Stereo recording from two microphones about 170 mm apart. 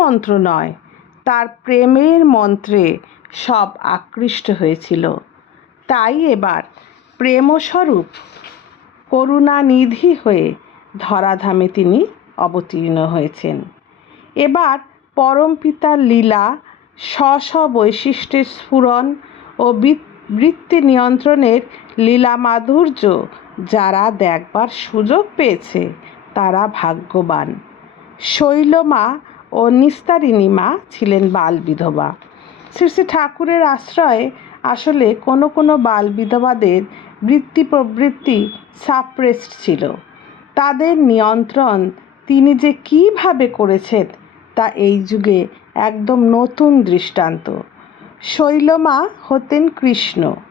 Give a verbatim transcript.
মন্ত্র নয়, তার প্রেমের মন্ত্রে সব আকৃষ্ট হয়েছিল। তাই এবার প্রেমস্বরূপ করুণানিধি হয়ে ধরাধামে তিনি অবতীর্ণ হয়েছেন। এবার পরমপিতার লীলা স্ব বৈশিষ্ট্যের স্ফুরণ ও বৃত্তি নিয়ন্ত্রণের লীলা মাধুর্য যারা দেখবার সুযোগ পেয়েছে তারা ভাগ্যবান। শৈলমা ও নিস্তারিণী মা ছিলেন বাল বিধবা। শ্রী শ্রী ঠাকুরের আশ্রয়ে আসলে কোনো কোনো বাল বিধবাদের বৃত্তি প্রবৃত্তি সাপ্রেসড ছিল। তাদের নিয়ন্ত্রণ তিনি যে কীভাবে করেছেন তা এই যুগে একদম নতুন দৃষ্টান্ত। শৈলমা হতেন কৃষ্ণ,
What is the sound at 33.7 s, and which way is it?
A woman's voice, 30° left (ahead or behind).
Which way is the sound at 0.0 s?
50° left (ahead or behind).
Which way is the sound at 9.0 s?
40° left (ahead or behind).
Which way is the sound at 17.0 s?
35° left (ahead or behind).